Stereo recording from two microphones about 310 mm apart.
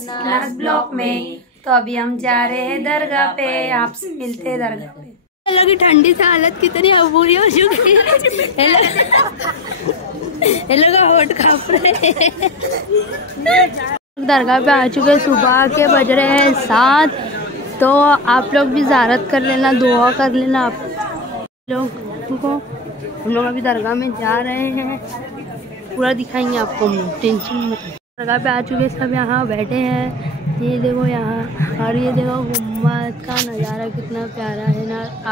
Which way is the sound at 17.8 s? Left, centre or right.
Centre.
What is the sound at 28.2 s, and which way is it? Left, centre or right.
A woman's voice, centre.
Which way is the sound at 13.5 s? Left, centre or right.
Centre.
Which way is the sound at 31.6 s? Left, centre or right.
Centre.